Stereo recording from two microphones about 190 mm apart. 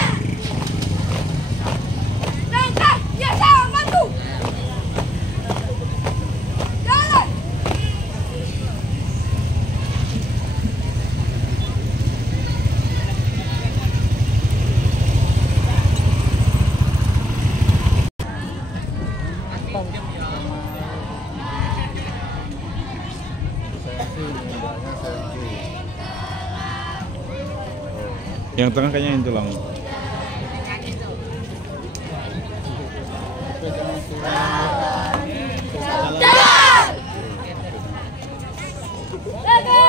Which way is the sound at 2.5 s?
5° left (ahead or behind).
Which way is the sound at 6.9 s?
20° left (ahead or behind).